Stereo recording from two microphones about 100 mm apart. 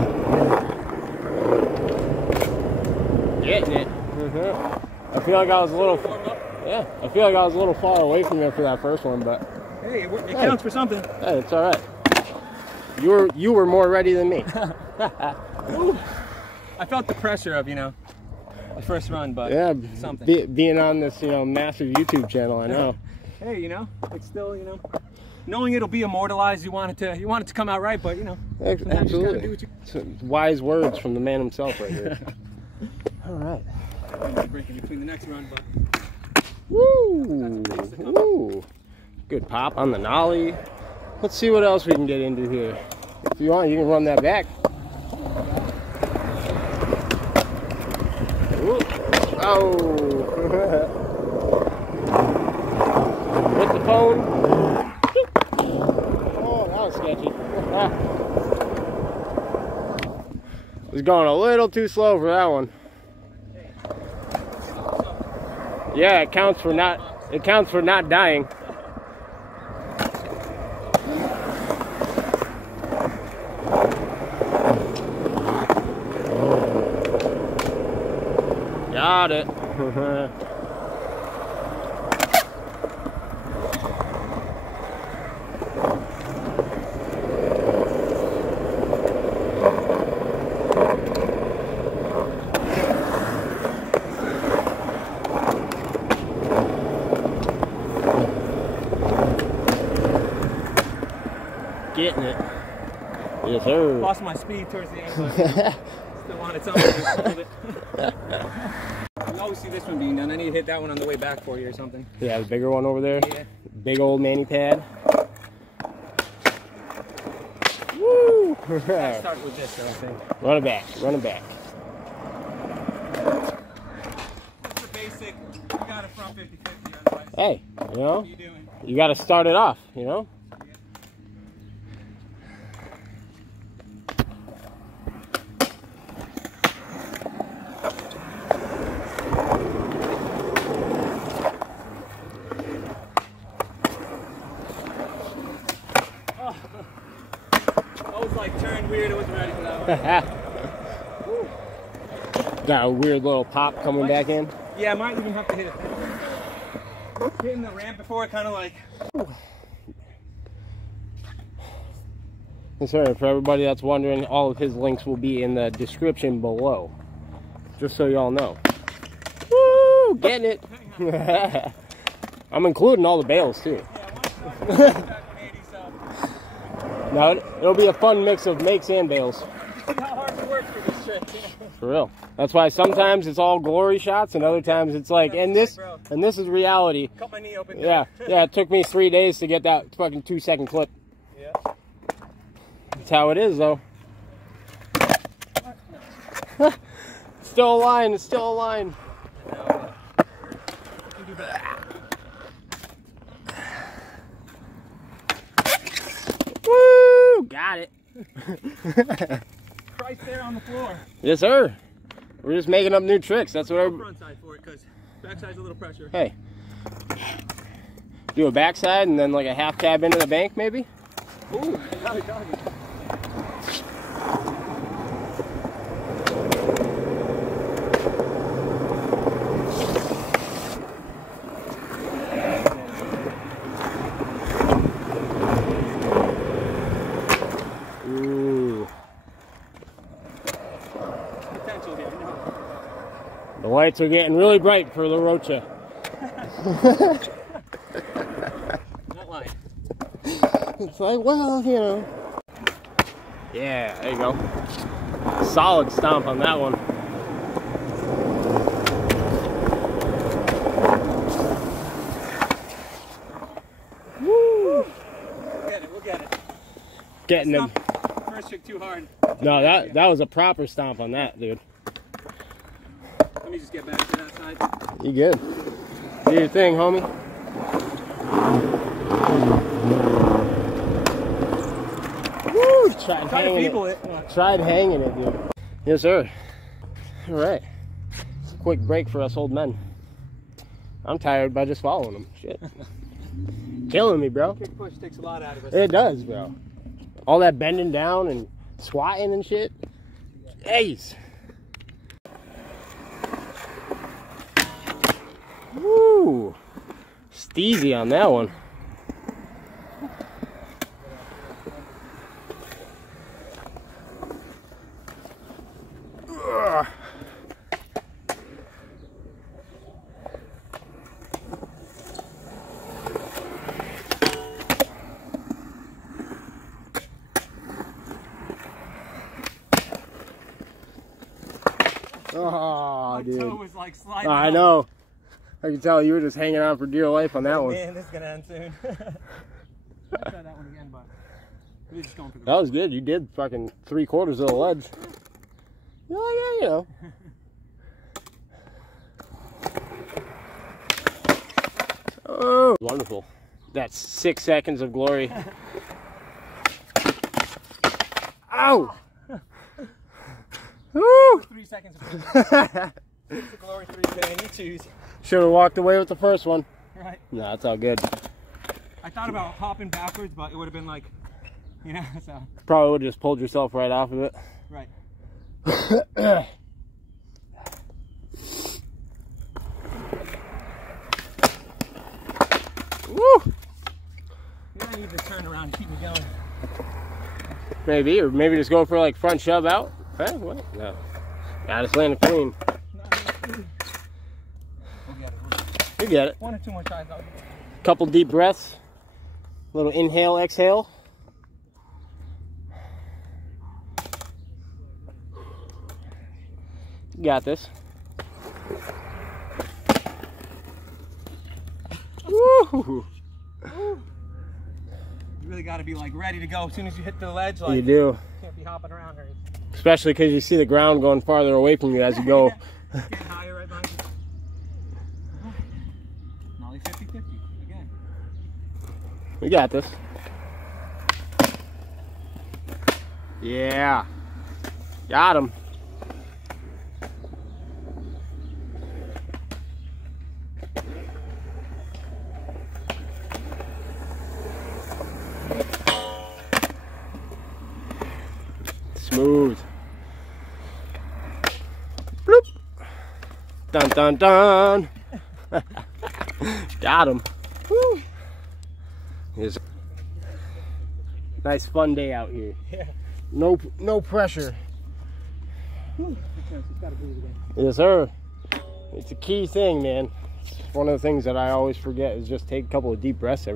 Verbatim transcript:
Getting it. Mm-hmm. I feel like I was a little, yeah. I feel like I was a little far away from you for that first one, but hey, it, it hey. counts for something. Hey, it's all right. You were you were more ready than me. I felt the pressure of, you know, the first run, but yeah, something. Be, being on this, you know, massive YouTube channel, I know. Hey, you know, it's still, you know, knowing it'll be immortalized. You want it to, you want it to come out right, but you know, absolutely. You do you... Wise words from the man himself, right here. All right. Breaking between the next run, but woo, woo, good pop on the nollie. Let's see what else we can get into here. If you want, you can run that back. Ooh. Oh. With the phone. Oh, that was sketchy. It was going a little too slow for that one. Yeah, it counts for not. It counts for not dying. Got it. Getting it. Yes, sir. Lost my speed towards the end, but still wanted something to hold it. You always see this one being done. I need to hit that one on the way back for you or something. Yeah, the bigger one over there. Yeah. Big old mani pad. Woo! I'll start with this, though, I think. Run it back. Run it back. It's the basic. You got a front fifty fifty. Otherwise, hey, you know, what are you doing? You got to start it off, you know? Weird, I wasn't ready for that one. Got a weird little pop coming back in. Yeah, I might even have to hit it. Hitting the ramp before, kind of like. Sorry, for everybody that's wondering, all of his links will be in the description below. Just so y'all know. Woo! Getting it. I'm including all the bales too. Yeah, no, it'll be a fun mix of makes and bales. How hard it works for this trick. For real. That's why sometimes it's all glory shots, and other times it's like, and this, and this is reality. Cut my knee open. Yeah, yeah. It took me three days to get that fucking two second clip. Yeah. That's how it is, though. It's still a line. It's still a line. Woo! Got it. Right there on the floor. Yes, sir. We're just making up new tricks. That's what I. Front side for it, because backside's a little pressure. Hey. Do a backside and then like a half cab into the bank, maybe. Ooh, got it, got it. Potential here, no. The lights are getting really bright for La Rocha. Not lying. It's like, well, you know. Yeah, there you go. Solid stomp on that one. Woo! We'll get it, we'll get it. Getting them. First trick too hard. No, that that was a proper stomp on that, dude. Let me just get back to that side. You good. Do your thing, homie. Woo! Tried Try hanging to feeble it. it. Tried hanging it, dude. Yes, sir. All right. Quick break for us old men. I'm tired by just following them. Shit. Killing me, bro. Kick push takes a lot out of us. It does, bro. All that bending down and squatting and shit. Jeez. Woo! Steezy on that one. Ugh. Oh, dude. My toe was like sliding. Oh, I know. I can tell you were just hanging on for dear life on that one. Man, this is gonna end soon. I'll try that one again, but we're just going for the that was good. You did fucking three quarters of the ledge. Oh yeah, you know. Oh, wonderful. That's six seconds of glory. Ow! Woo! Three seconds of glory. Six of glory, three pain. You choose. Should have walked away with the first one. Right. No, it's all good. I thought about hopping backwards, but it would have been like, you know, so. Probably would have just pulled yourself right off of it. Right. Woo! Maybe I need to turn around and keep me going. Maybe, or maybe just go for like front shove out. Hey, what? No. Yeah, just land clean. You get it. One or two more times. Couple deep breaths. A little inhale, exhale. You got this. Woo! You really got to be like ready to go as soon as you hit the ledge. Like, you do. You can't be hopping around or especially because you see the ground going farther away from you as you go. Getting higher right behind you. Nollie fifty fifty again. We got this. Yeah. Got him. Smooth. Bloop. Dun dun dun. Got him. Woo. Here's nice fun day out here. Yeah. No no pressure. Whew. Yes, sir. It's a key thing, man. It's one of the things that I always forget is just take a couple of deep breaths every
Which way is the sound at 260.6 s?
15° right (ahead or behind).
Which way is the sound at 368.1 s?
15° right (ahead or behind).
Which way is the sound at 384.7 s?
30° left (ahead or behind).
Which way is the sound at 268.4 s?
Centre (ahead or behind).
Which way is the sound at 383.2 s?
35° left (ahead or behind).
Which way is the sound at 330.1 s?
30° left (ahead or behind).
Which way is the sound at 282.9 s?
55° left (ahead or behind).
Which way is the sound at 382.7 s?
20° left (ahead or behind).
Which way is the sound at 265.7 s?
35° right (ahead or behind).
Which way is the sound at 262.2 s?
10° left (ahead or behind).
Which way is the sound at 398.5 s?
25° left (ahead or behind).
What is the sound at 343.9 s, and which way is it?
Speech, 30° right (ahead or behind).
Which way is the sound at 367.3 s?
45° left (ahead or behind).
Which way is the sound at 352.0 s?
25° left (ahead or behind).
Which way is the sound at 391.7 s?
5° left (ahead or behind).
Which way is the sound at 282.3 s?
15° right (ahead or behind).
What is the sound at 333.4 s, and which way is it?
Speech, 20° left (ahead or behind).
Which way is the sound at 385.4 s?
55° left (ahead or behind).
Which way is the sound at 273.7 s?
20° left (ahead or behind).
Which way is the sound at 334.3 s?
45° right (ahead or behind).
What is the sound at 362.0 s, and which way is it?
Speech, 30° left (ahead or behind).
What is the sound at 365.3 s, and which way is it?
Speech, 10° left (ahead or behind).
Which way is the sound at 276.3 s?
10° left (ahead or behind).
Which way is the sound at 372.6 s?
30° left (ahead or behind).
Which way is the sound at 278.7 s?
5° left (ahead or behind).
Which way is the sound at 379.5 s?
25° right (ahead or behind).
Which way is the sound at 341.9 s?
20° right (ahead or behind).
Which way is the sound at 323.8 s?
Centre (ahead or behind).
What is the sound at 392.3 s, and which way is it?
Chop, 20° left (ahead or behind).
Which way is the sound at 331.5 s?
25° left (ahead or behind).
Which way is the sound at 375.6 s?
40° left (ahead or behind).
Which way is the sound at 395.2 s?
45° left (ahead or behind).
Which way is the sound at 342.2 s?
40° right (ahead or behind).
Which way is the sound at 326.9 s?
40° right (ahead or behind).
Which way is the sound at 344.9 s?
40° right (ahead or behind).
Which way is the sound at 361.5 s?
45° left (ahead or behind).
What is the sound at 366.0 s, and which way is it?
Speech, 45° left (ahead or behind).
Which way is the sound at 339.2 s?
10° left (ahead or behind).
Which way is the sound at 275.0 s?
45° left (ahead or behind).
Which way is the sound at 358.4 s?
30° left (ahead or behind).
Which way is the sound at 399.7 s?
35° left (ahead or behind).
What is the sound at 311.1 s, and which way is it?
Vehicle, 10° right (ahead or behind).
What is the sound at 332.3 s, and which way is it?
Speech, 45° right (ahead or behind).